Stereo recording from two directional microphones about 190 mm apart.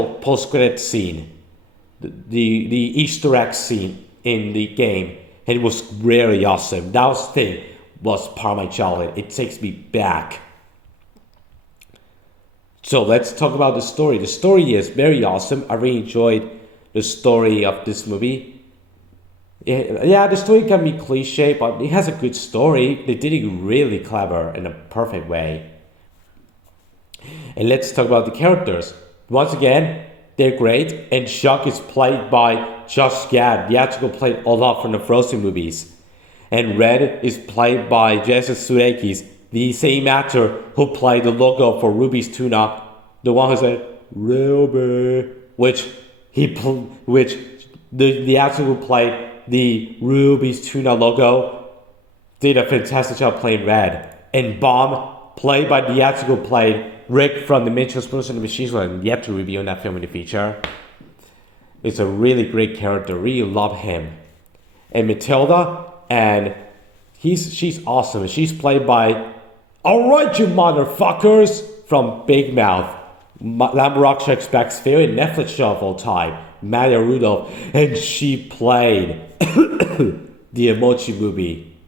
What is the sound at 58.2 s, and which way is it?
Speech, 40° left (ahead or behind).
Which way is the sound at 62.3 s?
20° left (ahead or behind).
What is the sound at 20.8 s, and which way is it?
A man's voice, 45° left (ahead or behind).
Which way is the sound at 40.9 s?
50° left (ahead or behind).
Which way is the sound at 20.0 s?
50° left (ahead or behind).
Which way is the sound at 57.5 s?
15° left (ahead or behind).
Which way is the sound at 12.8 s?
45° left (ahead or behind).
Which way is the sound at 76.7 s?
45° left (ahead or behind).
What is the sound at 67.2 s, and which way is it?
Speech, 45° left (ahead or behind).